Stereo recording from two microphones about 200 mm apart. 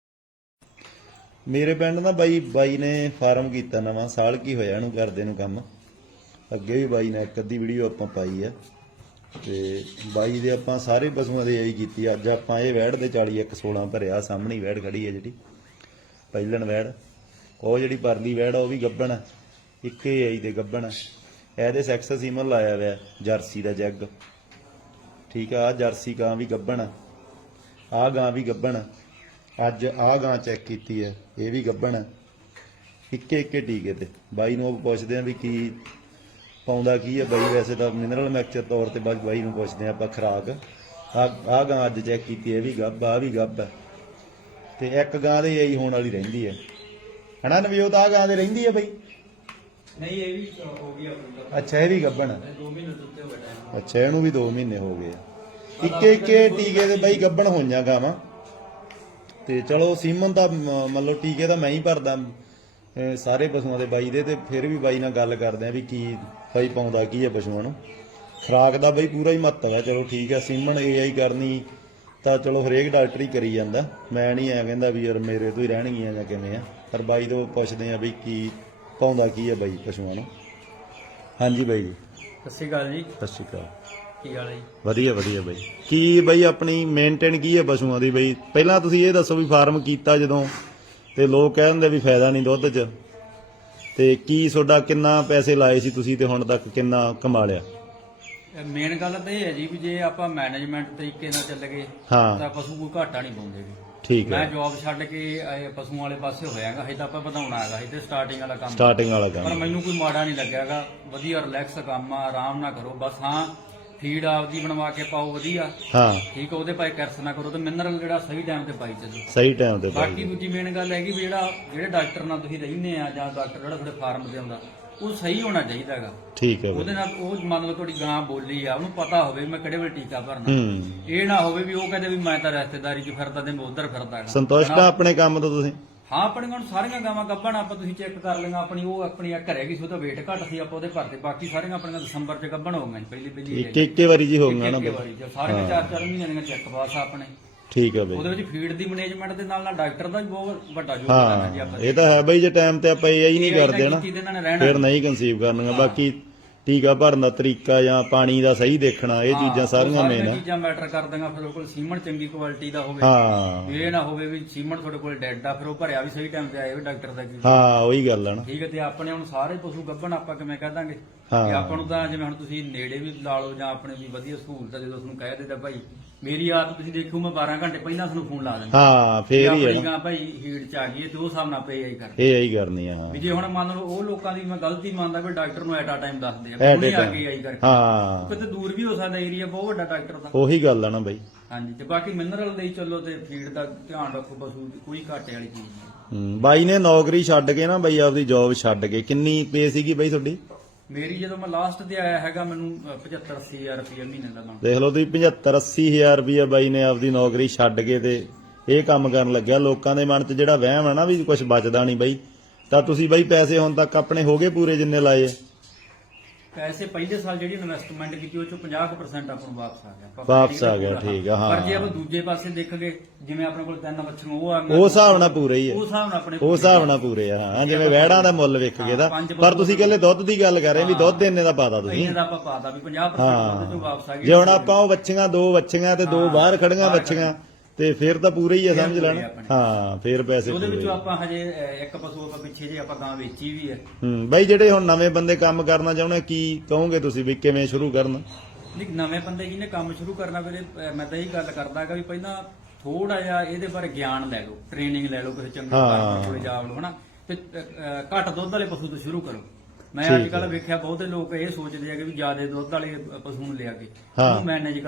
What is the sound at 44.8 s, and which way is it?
Speech, 50° right (ahead or behind).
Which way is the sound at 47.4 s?
55° right (ahead or behind).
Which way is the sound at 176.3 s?
10° right (ahead or behind).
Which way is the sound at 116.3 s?
5° right (ahead or behind).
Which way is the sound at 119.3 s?
30° right (ahead or behind).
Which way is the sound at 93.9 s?
25° right (ahead or behind).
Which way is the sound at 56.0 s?
60° right (ahead or behind).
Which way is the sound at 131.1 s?
5° right (ahead or behind).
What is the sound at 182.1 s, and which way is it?
Speech, 30° right (ahead or behind).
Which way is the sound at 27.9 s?
45° right (ahead or behind).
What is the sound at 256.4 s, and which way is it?
A man's voice, 10° right (ahead or behind).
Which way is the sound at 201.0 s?
10° right (ahead or behind).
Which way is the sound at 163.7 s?
10° right (ahead or behind).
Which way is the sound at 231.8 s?
10° right (ahead or behind).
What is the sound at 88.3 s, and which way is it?
A man's voice, 25° right (ahead or behind).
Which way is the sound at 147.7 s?
25° right (ahead or behind).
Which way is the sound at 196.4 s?
20° right (ahead or behind).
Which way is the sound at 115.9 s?
25° right (ahead or behind).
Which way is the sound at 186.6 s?
35° right (ahead or behind).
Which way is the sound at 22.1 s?
45° right (ahead or behind).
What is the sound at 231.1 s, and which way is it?
Speech, 25° right (ahead or behind).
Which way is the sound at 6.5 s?
60° right (ahead or behind).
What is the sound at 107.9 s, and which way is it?
A man's voice, 10° right (ahead or behind).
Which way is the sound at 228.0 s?
25° right (ahead or behind).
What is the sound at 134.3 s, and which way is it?
A man's voice, 30° right (ahead or behind).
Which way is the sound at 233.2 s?
40° right (ahead or behind).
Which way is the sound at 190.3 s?
25° right (ahead or behind).